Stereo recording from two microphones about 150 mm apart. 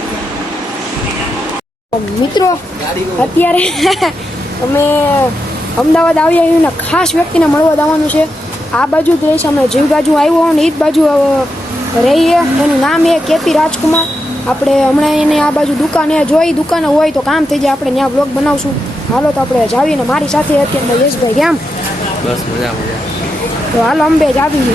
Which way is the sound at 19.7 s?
5° left (ahead or behind).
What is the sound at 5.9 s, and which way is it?
Speech, 5° left (ahead or behind).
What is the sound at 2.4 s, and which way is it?
Speech, 30° left (ahead or behind).